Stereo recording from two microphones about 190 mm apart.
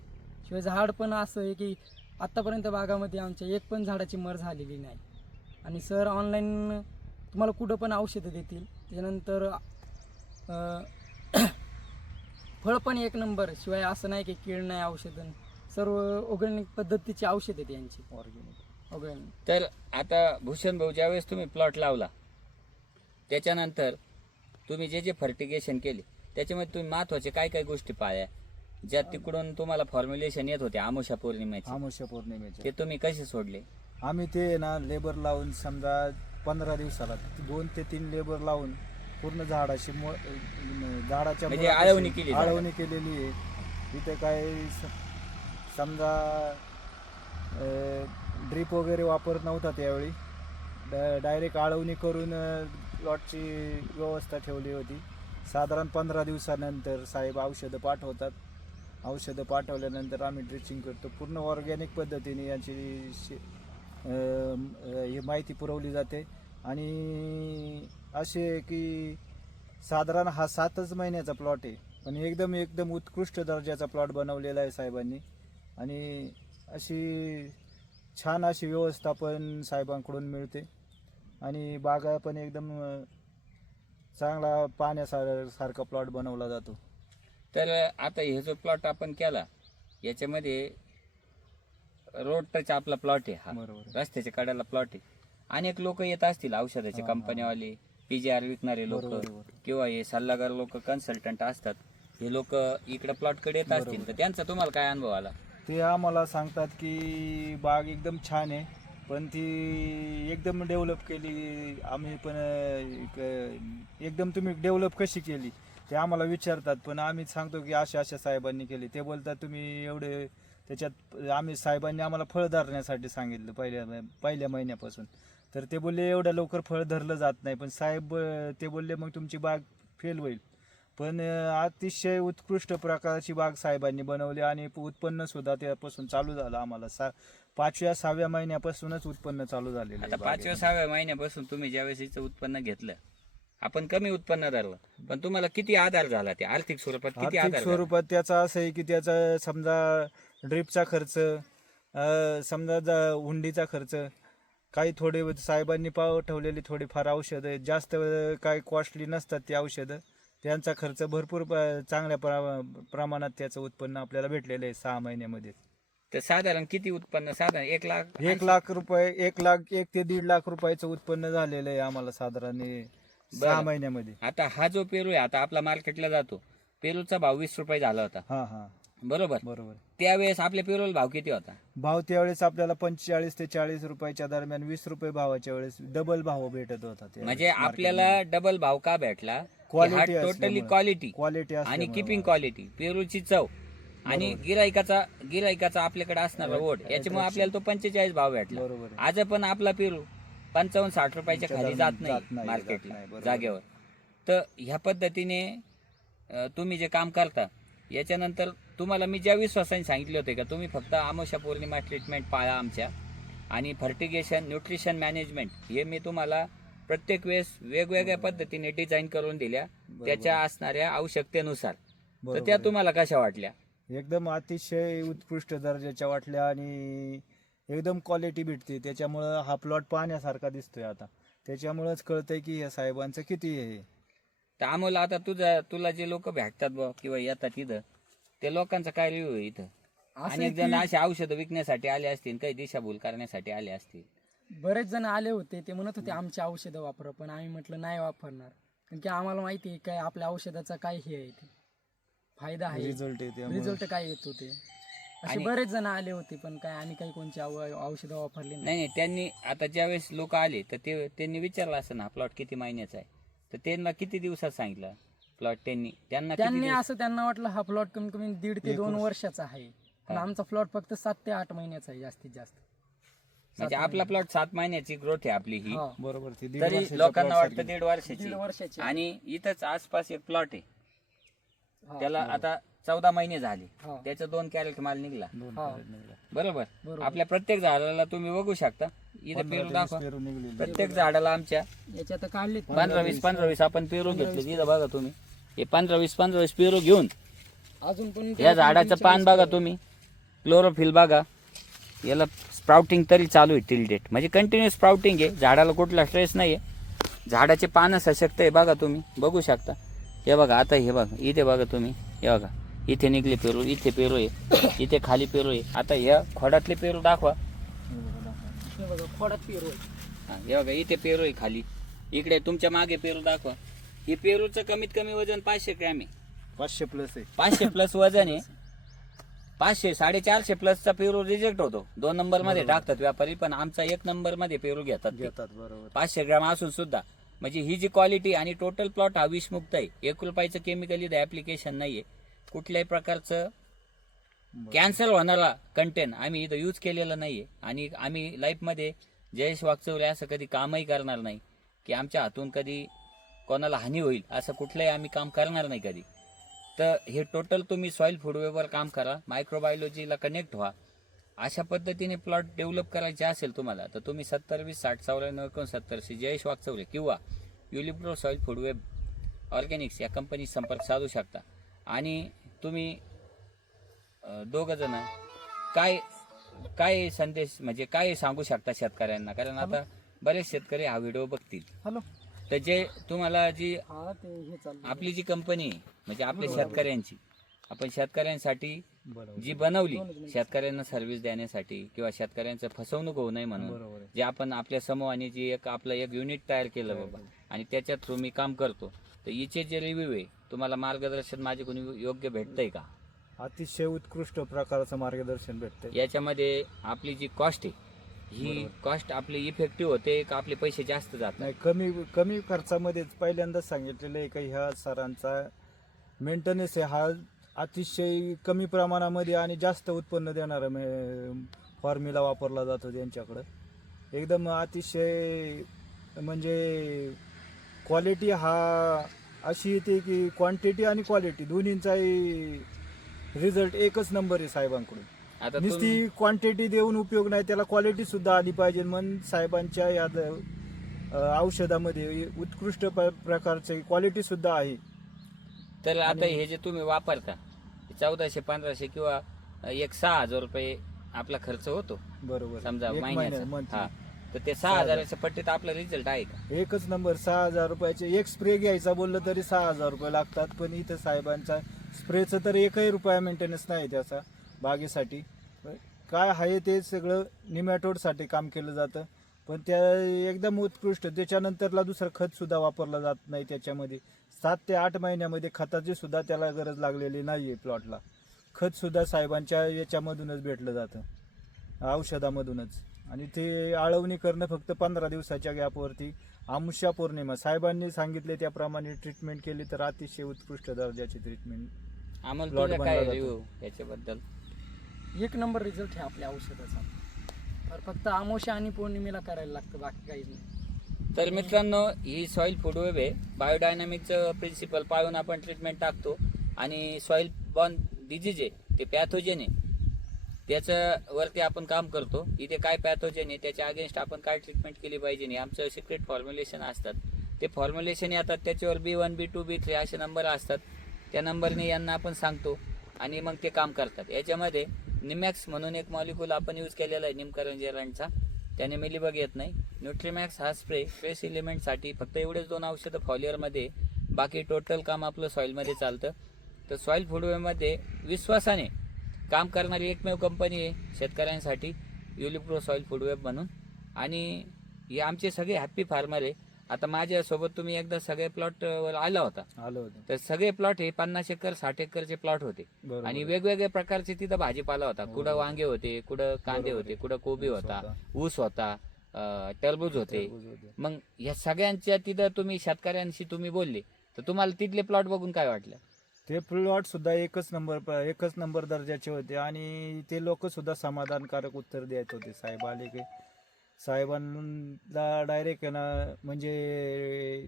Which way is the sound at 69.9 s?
15° left (ahead or behind).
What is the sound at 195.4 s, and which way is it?
Speech, 30° right (ahead or behind).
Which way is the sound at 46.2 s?
10° left (ahead or behind).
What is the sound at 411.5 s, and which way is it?
Speech, 15° left (ahead or behind).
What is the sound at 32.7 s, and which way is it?
A man's voice, 25° right (ahead or behind).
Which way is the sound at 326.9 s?
10° right (ahead or behind).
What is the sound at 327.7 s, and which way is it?
Speech, 20° right (ahead or behind).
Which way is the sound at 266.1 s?
30° right (ahead or behind).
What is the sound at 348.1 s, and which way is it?
A man's voice, 55° right (ahead or behind).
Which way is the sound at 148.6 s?
Centre (ahead or behind).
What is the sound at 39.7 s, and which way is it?
Speech, 60° left (ahead or behind).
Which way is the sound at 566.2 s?
15° left (ahead or behind).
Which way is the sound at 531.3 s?
20° right (ahead or behind).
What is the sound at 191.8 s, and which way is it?
Speech, centre (ahead or behind).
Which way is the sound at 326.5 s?
25° right (ahead or behind).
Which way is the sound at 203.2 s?
25° right (ahead or behind).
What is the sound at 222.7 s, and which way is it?
Speech, 30° right (ahead or behind).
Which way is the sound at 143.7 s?
40° right (ahead or behind).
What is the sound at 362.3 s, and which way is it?
Speech, 20° right (ahead or behind).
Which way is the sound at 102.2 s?
30° right (ahead or behind).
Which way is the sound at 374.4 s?
25° right (ahead or behind).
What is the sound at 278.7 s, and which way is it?
Speech, centre (ahead or behind).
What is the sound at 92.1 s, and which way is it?
Speech, 20° right (ahead or behind).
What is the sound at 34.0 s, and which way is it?
Speech, 20° left (ahead or behind).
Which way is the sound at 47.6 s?
15° left (ahead or behind).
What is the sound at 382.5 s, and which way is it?
Speech, 35° right (ahead or behind).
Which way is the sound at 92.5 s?
20° right (ahead or behind).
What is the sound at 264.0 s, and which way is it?
Speech, 45° right (ahead or behind).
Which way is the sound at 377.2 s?
25° right (ahead or behind).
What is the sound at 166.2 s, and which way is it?
Speech, 45° right (ahead or behind).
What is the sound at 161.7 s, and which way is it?
Speech, 5° left (ahead or behind).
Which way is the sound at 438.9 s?
15° left (ahead or behind).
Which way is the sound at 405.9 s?
30° right (ahead or behind).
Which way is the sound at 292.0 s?
15° left (ahead or behind).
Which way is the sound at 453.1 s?
15° left (ahead or behind).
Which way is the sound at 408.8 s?
30° right (ahead or behind).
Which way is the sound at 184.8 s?
15° left (ahead or behind).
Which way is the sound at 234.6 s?
30° right (ahead or behind).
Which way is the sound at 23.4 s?
25° right (ahead or behind).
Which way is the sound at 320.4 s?
50° right (ahead or behind).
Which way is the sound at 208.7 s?
30° right (ahead or behind).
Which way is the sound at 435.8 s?
15° left (ahead or behind).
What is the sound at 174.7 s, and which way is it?
A man's voice, 30° right (ahead or behind).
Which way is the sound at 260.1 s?
30° right (ahead or behind).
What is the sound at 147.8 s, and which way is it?
Speech, centre (ahead or behind).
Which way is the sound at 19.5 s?
25° right (ahead or behind).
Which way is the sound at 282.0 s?
10° right (ahead or behind).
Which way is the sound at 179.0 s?
25° right (ahead or behind).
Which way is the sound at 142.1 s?
25° right (ahead or behind).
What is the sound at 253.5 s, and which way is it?
Speech, 5° right (ahead or behind).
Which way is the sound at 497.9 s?
Centre (ahead or behind).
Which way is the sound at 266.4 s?
5° right (ahead or behind).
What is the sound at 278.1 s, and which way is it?
Speech, 20° left (ahead or behind).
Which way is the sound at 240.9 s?
30° right (ahead or behind).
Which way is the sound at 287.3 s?
35° right (ahead or behind).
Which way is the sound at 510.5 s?
25° right (ahead or behind).